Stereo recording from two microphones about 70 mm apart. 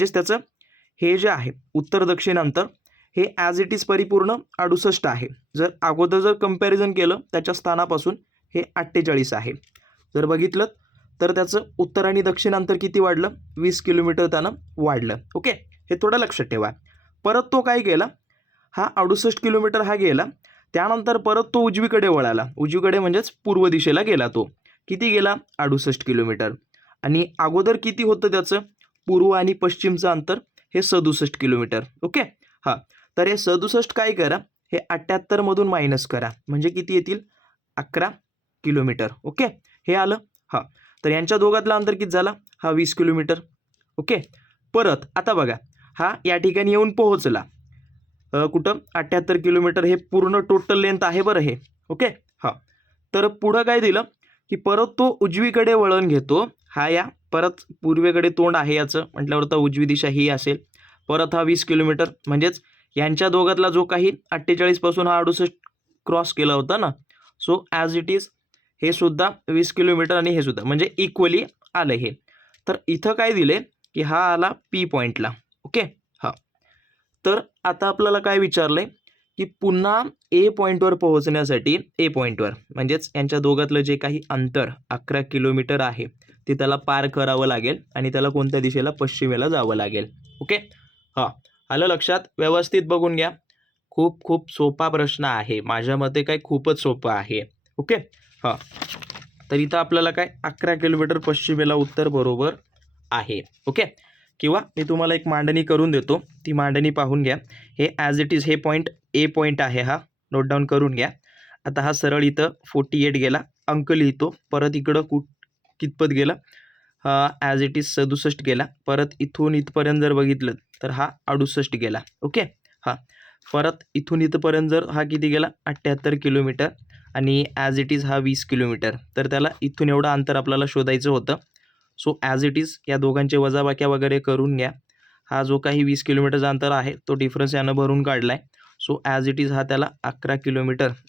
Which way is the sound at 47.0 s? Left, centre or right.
Right.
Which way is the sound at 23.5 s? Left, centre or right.
Right.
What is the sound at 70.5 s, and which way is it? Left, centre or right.
Speech, right.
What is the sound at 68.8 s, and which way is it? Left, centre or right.
Speech, right.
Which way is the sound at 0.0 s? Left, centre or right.
Right.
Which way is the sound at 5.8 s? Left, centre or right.
Right.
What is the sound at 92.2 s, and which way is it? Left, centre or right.
Speech, centre.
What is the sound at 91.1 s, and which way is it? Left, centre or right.
Speech, left.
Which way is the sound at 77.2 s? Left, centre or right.
Right.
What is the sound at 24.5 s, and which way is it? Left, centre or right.
Speech, right.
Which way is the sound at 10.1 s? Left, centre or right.
Right.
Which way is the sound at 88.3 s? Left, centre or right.
Right.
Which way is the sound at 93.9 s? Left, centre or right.
Centre.